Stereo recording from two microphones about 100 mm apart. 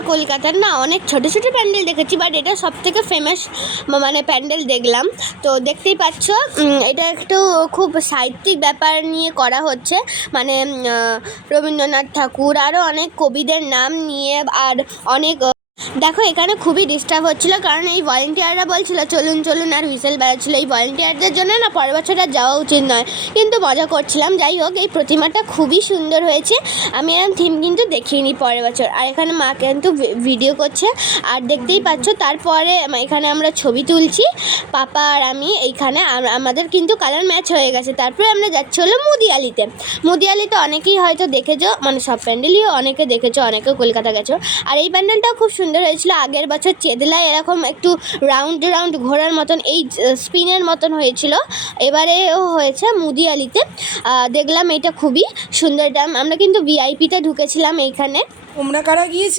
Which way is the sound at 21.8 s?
50° right (ahead or behind).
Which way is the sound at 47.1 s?
20° right (ahead or behind).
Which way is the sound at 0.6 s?
60° right (ahead or behind).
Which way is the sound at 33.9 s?
60° right (ahead or behind).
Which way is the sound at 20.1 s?
55° right (ahead or behind).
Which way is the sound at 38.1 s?
45° right (ahead or behind).